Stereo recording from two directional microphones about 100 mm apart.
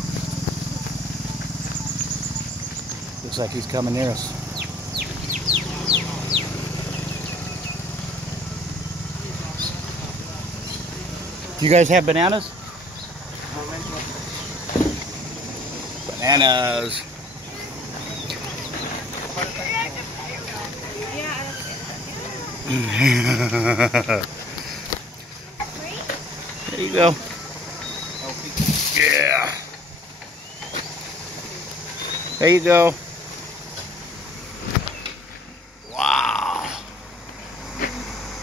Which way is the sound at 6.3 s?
85° right.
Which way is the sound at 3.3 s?
40° right (ahead or behind).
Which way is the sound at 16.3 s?
45° right (ahead or behind).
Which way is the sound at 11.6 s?
75° right (ahead or behind).